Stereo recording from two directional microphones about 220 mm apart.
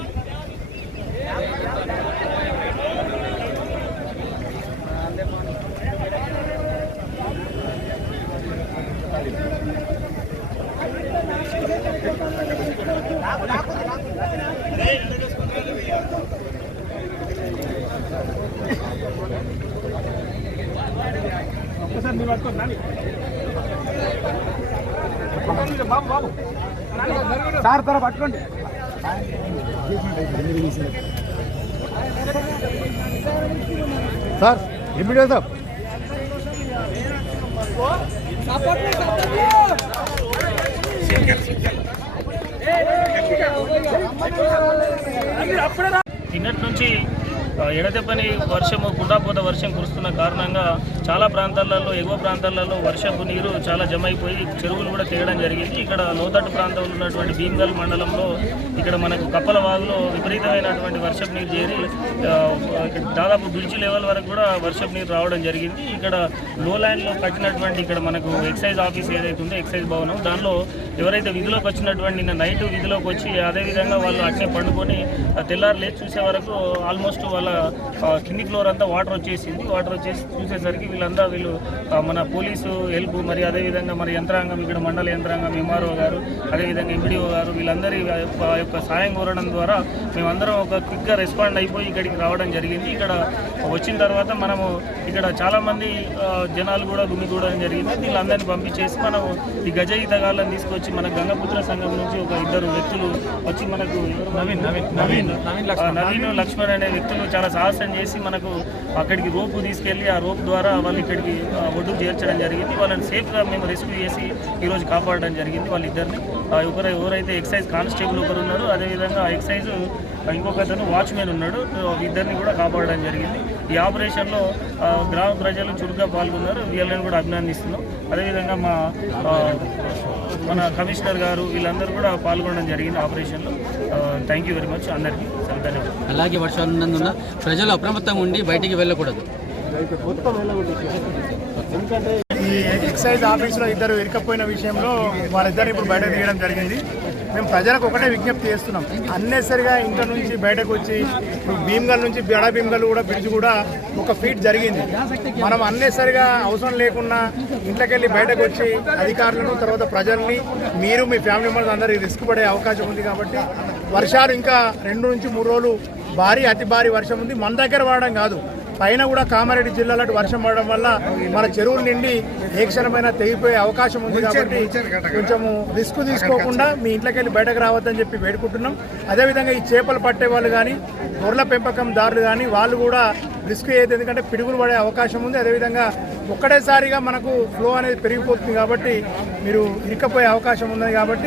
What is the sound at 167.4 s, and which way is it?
A man's voice, 5° left (ahead or behind).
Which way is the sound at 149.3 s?
5° left (ahead or behind).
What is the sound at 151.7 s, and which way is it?
A man's voice, 5° left (ahead or behind).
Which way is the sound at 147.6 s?
5° left (ahead or behind).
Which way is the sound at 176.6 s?
10° left (ahead or behind).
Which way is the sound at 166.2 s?
5° left (ahead or behind).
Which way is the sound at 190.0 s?
5° left (ahead or behind).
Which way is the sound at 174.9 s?
50° left (ahead or behind).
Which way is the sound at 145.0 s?
5° left (ahead or behind).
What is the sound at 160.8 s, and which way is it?
Speech, 5° left (ahead or behind).